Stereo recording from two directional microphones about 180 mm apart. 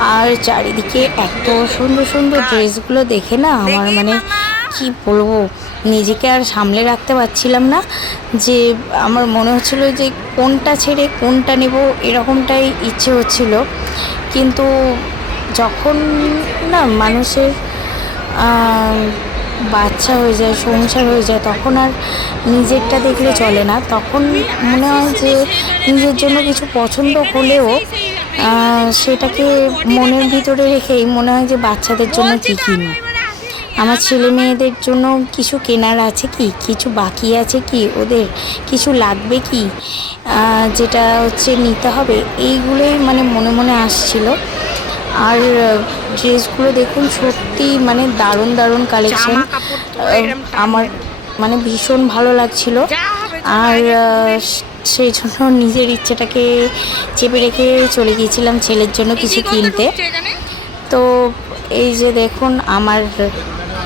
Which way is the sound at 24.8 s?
25° left (ahead or behind).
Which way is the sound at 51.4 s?
25° left (ahead or behind).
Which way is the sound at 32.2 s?
5° right (ahead or behind).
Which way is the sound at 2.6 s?
25° left (ahead or behind).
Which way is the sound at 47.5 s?
25° left (ahead or behind).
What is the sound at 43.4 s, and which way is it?
Speech, 20° left (ahead or behind).